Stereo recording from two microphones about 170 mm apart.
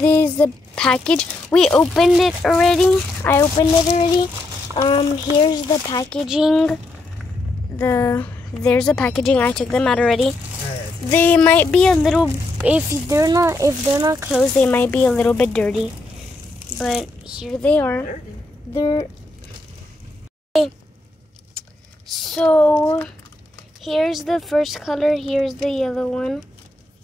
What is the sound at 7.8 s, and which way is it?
A woman's voice, 15° left (ahead or behind).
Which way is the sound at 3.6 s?
25° left (ahead or behind).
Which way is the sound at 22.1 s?
Centre (ahead or behind).